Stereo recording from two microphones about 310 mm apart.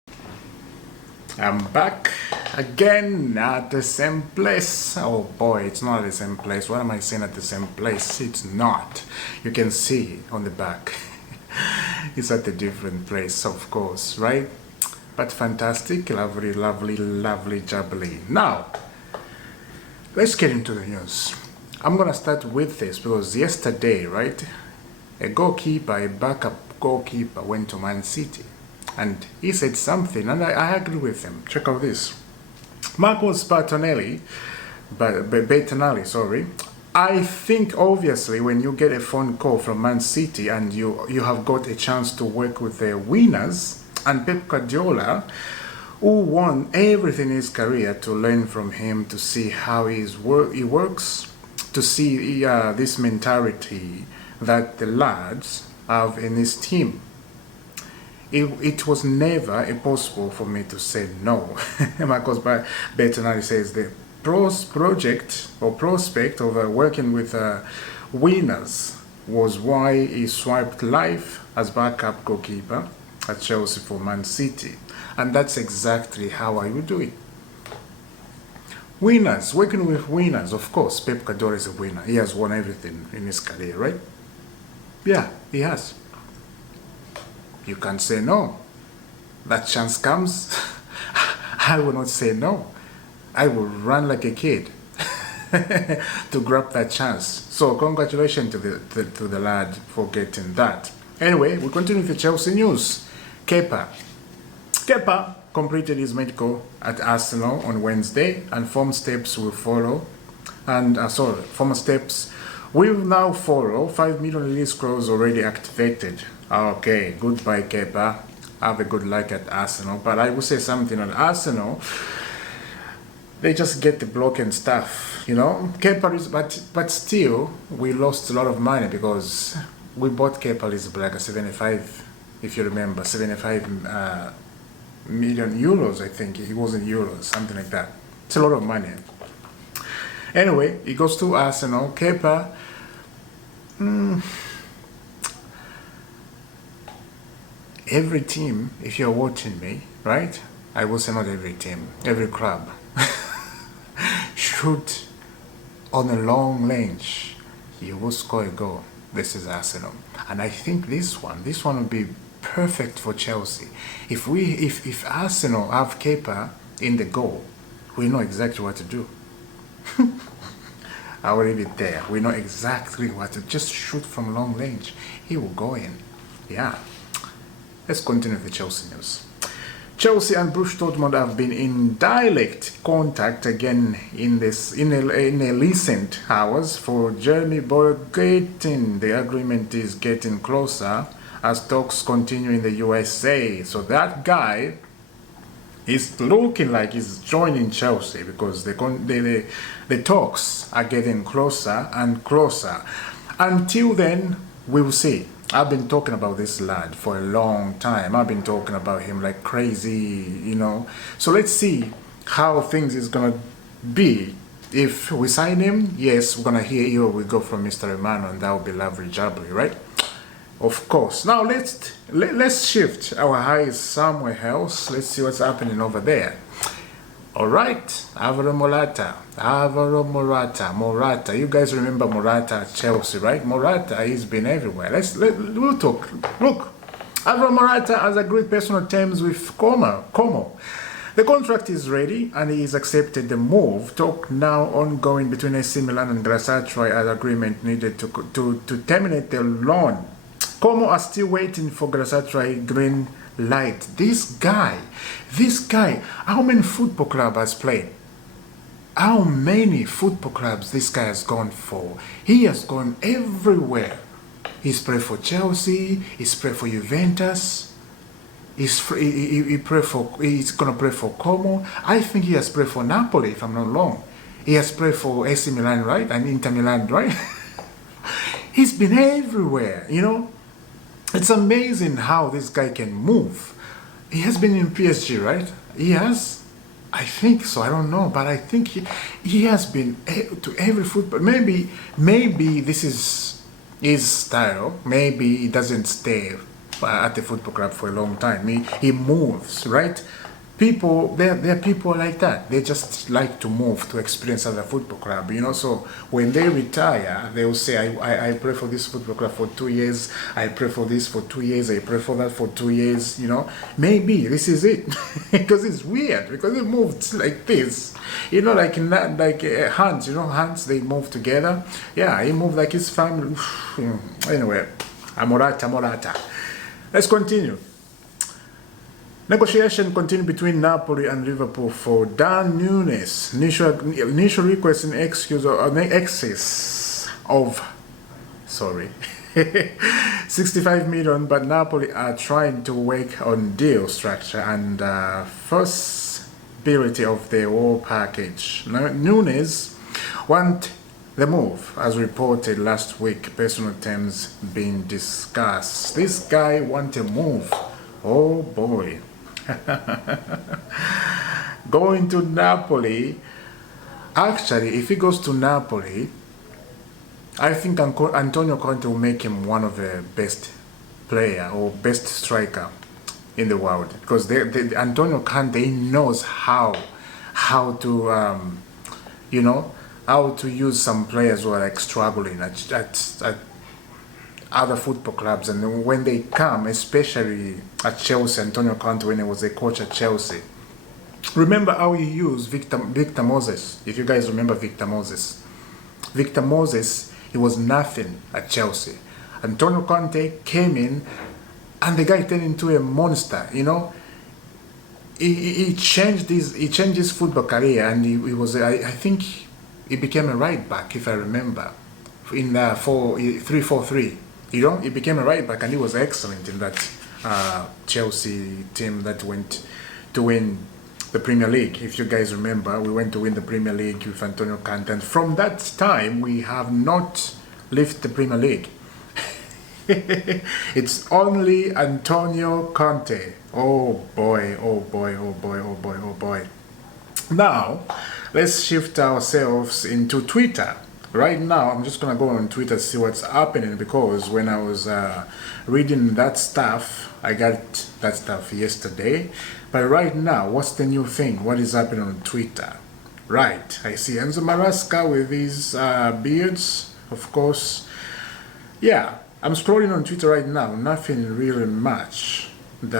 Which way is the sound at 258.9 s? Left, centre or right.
Centre.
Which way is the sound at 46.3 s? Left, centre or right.
Centre.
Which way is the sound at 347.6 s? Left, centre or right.
Left.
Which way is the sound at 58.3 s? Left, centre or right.
Centre.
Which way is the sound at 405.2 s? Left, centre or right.
Centre.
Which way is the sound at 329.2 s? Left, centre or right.
Centre.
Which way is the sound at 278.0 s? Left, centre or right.
Centre.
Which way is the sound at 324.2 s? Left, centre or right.
Centre.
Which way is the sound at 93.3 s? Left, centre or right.
Centre.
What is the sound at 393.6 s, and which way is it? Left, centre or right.
Speech, centre.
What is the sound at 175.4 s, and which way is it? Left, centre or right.
Speech, centre.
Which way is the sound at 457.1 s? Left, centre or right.
Centre.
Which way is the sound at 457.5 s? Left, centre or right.
Centre.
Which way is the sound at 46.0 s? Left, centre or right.
Left.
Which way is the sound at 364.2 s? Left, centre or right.
Centre.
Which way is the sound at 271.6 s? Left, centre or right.
Centre.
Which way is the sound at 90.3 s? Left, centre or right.
Centre.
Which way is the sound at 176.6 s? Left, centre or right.
Centre.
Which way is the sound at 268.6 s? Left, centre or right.
Centre.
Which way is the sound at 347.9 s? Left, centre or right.
Centre.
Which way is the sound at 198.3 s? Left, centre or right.
Centre.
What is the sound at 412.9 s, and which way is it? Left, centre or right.
Speech, left.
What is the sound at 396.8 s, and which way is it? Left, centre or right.
Speech, centre.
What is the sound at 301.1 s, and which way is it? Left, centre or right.
Speech, centre.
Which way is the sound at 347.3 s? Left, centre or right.
Centre.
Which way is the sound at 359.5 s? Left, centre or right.
Centre.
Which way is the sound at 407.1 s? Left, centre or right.
Centre.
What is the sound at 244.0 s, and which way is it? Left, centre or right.
Speech, centre.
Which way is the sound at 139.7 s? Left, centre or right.
Centre.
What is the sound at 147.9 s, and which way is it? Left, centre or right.
Speech, centre.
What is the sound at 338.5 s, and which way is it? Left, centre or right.
Speech, centre.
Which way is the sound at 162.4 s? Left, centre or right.
Centre.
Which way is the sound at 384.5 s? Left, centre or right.
Centre.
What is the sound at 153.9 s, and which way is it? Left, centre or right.
Gasp, centre.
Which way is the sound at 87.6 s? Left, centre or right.
Centre.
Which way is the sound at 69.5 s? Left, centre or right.
Centre.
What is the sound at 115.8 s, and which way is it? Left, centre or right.
Speech, centre.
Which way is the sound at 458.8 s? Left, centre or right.
Centre.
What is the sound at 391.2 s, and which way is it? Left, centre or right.
Speech, centre.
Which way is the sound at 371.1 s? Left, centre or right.
Centre.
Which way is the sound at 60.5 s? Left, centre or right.
Centre.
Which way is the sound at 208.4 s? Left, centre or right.
Centre.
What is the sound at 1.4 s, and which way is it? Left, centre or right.
Speech, centre.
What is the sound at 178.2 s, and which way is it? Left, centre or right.
Speech, centre.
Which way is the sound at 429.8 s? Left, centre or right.
Centre.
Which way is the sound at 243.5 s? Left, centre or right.
Left.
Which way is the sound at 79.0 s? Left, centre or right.
Centre.